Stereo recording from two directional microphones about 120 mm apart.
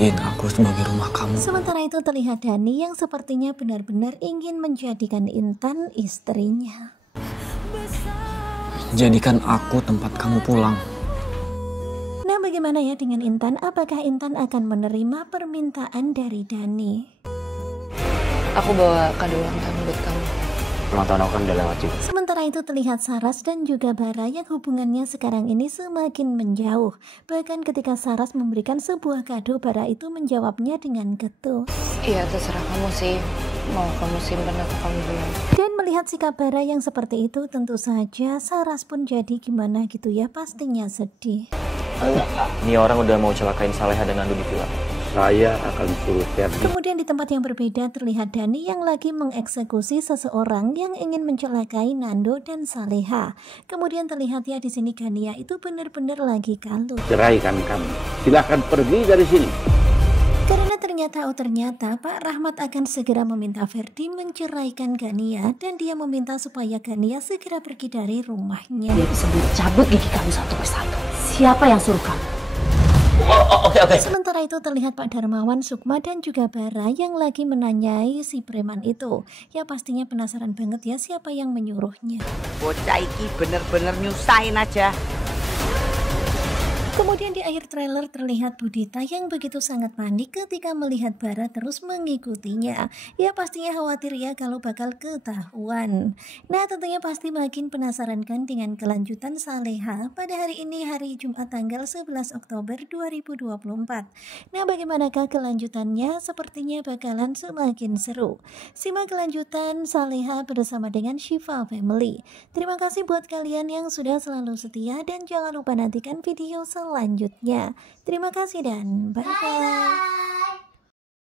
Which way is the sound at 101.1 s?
85° right.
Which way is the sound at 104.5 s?
50° right (ahead or behind).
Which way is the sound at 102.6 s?
Centre (ahead or behind).